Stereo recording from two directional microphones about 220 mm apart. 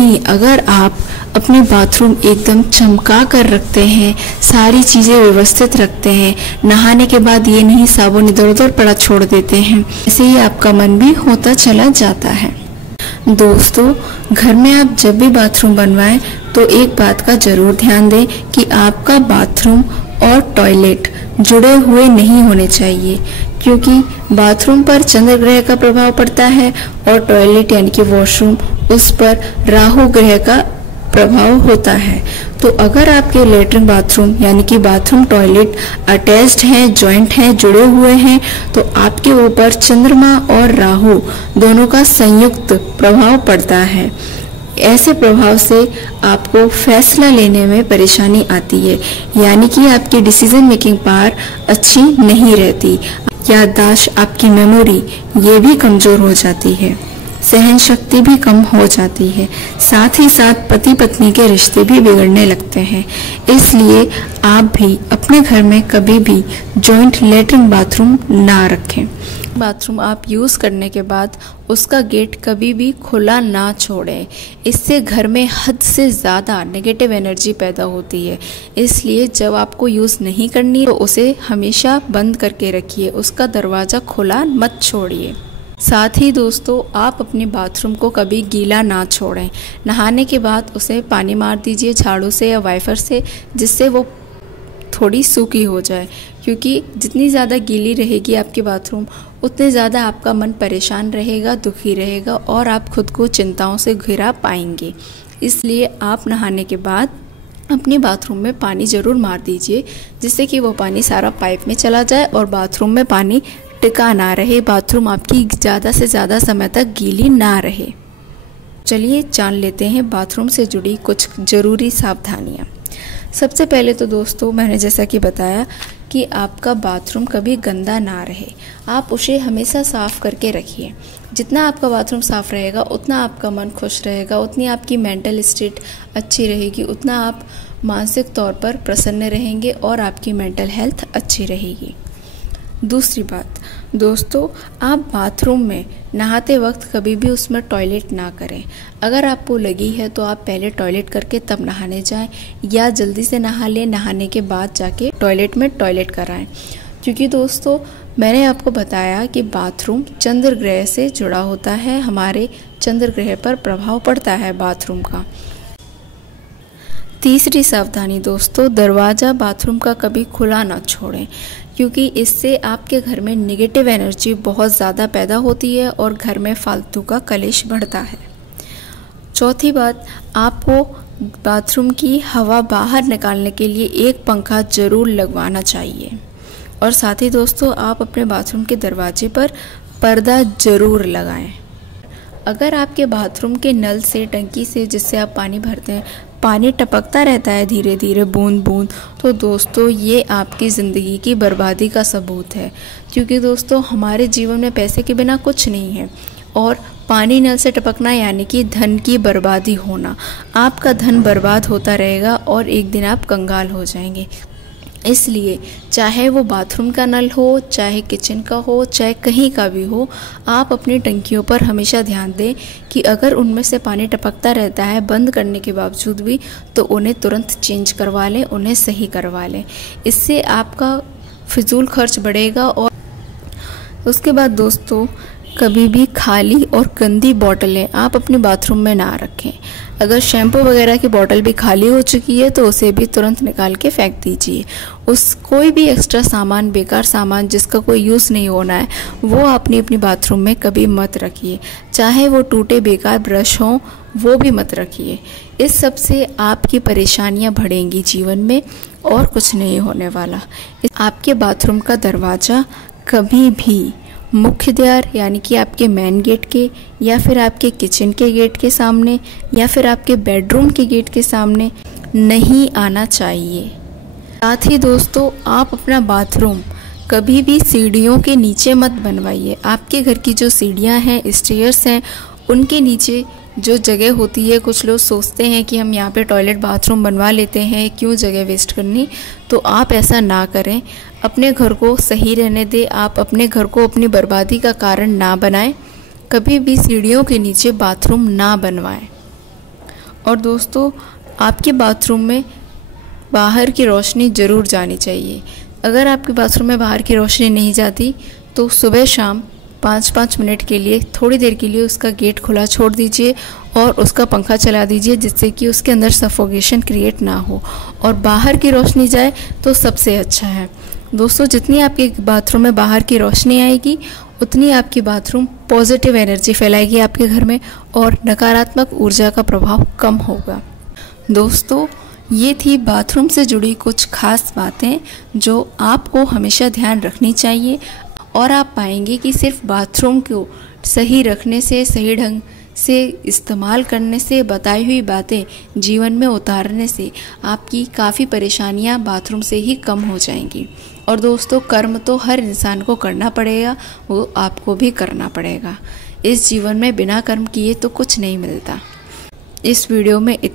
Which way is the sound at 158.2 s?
40° right (ahead or behind).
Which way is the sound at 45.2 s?
40° right (ahead or behind).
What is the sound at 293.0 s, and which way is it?
A woman's voice, 50° right (ahead or behind).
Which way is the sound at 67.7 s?
40° right (ahead or behind).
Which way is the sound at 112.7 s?
45° right (ahead or behind).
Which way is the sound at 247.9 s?
45° right (ahead or behind).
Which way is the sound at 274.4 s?
50° right (ahead or behind).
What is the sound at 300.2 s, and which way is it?
A woman's voice, 55° right (ahead or behind).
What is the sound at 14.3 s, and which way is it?
A woman's voice, 45° right (ahead or behind).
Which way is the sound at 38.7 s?
45° right (ahead or behind).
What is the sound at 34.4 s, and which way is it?
A woman's voice, 45° right (ahead or behind).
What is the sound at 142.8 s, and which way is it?
A woman's voice, 40° right (ahead or behind).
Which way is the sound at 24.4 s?
40° right (ahead or behind).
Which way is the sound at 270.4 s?
50° right (ahead or behind).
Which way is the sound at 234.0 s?
45° right (ahead or behind).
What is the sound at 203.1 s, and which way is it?
A woman's voice, 40° right (ahead or behind).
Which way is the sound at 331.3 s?
45° right (ahead or behind).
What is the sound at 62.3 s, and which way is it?
A woman's voice, 45° right (ahead or behind).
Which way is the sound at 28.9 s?
40° right (ahead or behind).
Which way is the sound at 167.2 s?
50° right (ahead or behind).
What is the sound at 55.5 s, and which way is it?
A woman's voice, 45° right (ahead or behind).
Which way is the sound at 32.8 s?
40° right (ahead or behind).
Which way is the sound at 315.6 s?
45° right (ahead or behind).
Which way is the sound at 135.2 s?
35° right (ahead or behind).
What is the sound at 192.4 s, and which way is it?
A woman's voice, 45° right (ahead or behind).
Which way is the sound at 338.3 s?
40° right (ahead or behind).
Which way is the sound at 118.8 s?
45° right (ahead or behind).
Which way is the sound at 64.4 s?
45° right (ahead or behind).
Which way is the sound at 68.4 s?
45° right (ahead or behind).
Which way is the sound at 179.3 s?
50° right (ahead or behind).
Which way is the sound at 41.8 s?
45° right (ahead or behind).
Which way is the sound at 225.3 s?
45° right (ahead or behind).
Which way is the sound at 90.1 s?
45° right (ahead or behind).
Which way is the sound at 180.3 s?
50° right (ahead or behind).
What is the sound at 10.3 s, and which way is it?
A woman's voice, 45° right (ahead or behind).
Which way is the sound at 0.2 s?
45° right (ahead or behind).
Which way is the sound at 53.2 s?
50° right (ahead or behind).